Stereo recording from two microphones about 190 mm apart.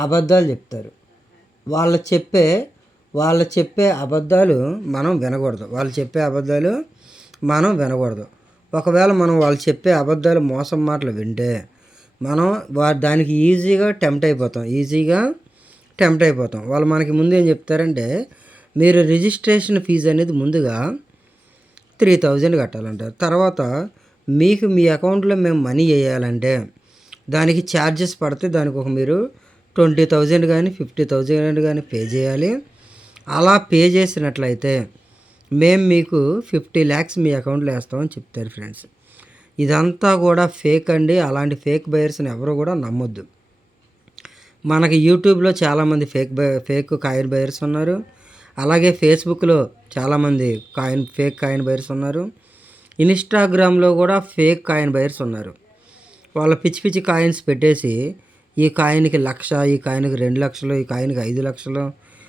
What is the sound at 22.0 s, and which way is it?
Speech, 5° right (ahead or behind).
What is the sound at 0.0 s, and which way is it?
Speech, 15° left (ahead or behind).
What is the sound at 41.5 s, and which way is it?
Speech, centre (ahead or behind).